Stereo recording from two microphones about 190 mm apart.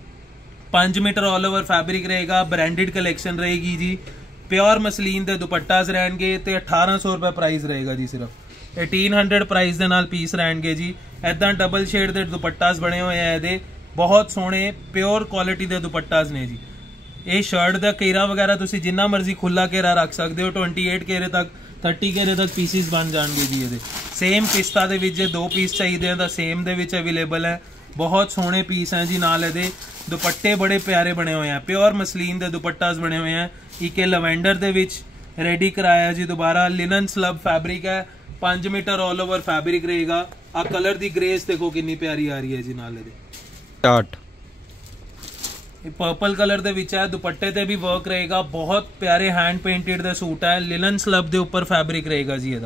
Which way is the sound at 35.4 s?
10° right (ahead or behind).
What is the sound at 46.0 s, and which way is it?
A man's voice, 5° right (ahead or behind).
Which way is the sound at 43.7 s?
Centre (ahead or behind).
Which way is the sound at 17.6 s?
Centre (ahead or behind).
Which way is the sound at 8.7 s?
10° right (ahead or behind).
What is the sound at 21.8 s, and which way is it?
Speech, 35° right (ahead or behind).